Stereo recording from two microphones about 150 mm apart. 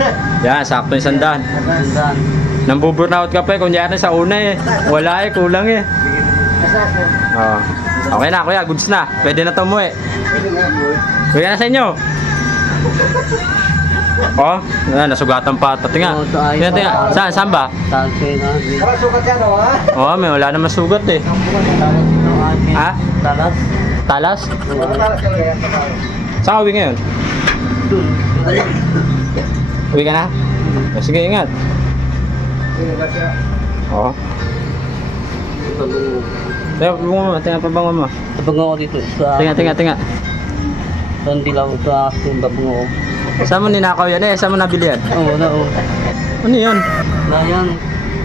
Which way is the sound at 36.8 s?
15° right (ahead or behind).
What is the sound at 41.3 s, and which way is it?
Speech, 40° right (ahead or behind).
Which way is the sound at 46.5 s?
25° right (ahead or behind).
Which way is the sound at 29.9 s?
25° right (ahead or behind).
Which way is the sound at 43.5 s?
20° right (ahead or behind).